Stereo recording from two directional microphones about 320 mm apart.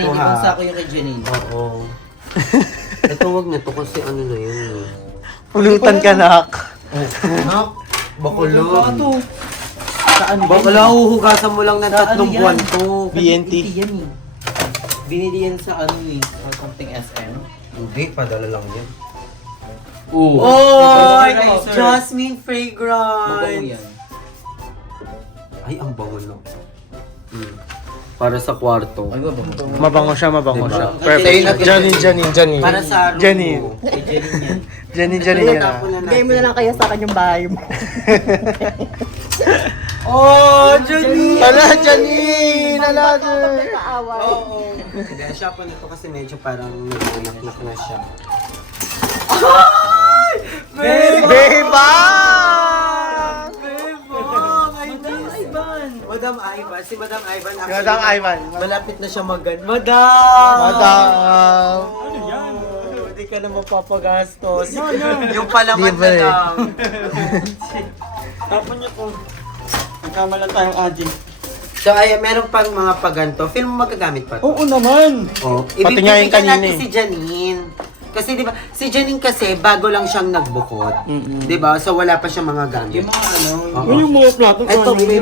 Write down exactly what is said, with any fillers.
Hindi bang sako yung kay Janine? Oo. Ito wag na to kasi ano na yun. Pulutan ka, nak. Nak? Bakulog. Saan? Bakula, huhugasan mo lang ng tatlong buwan to. B N T. Binili yan sa ano eh, or something S M. Hindi, padala lang yan. Ooh. Oh, Jasmine fragrance. Yan. Ay, ang bango no. Hmm. Para sa kwarto. Ay, mabango. Mabango siya, mabango diba? Siya. Perfect. Janine, Janine, Janine. Para sa room. Janine. Kay Janine yan. Janine, Janine yan. Gawin mo na lang kaya sa akin yung bahay mo. Oh, Janine! Hala, Janine! Hala, Janine! Oo. Hindi, siya po nito kasi medyo parang nag-anak na siya. Ay! Bebang! Bebang! Bebang! Ay, Madam Ivan! Madam Ivan. Si Madam Ivan. Actually, Madam Ivan. Malapit na siya mag- Madam! Madam! Ano yan? Hindi ka na mapapagastos. Yung palaman na lang. Tapon niyo po. Nagkama lang tayong agent. So ay meron pang mga paganto. Film mo magagamit pa to? Oo naman! Oh, ibibigay ka natin si Janine. Kasi di ba, si Janine kasi bago lang siyang nagbukod. Mm-hmm. Di ba? So wala pa siyang mga gamit. Yung mga ano, yung mga plato. Ito,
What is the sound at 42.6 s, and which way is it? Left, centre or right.
Speech, centre.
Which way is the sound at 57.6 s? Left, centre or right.
Centre.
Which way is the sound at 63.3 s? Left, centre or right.
Right.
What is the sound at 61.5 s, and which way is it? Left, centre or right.
A man's voice, centre.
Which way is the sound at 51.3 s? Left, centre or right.
Centre.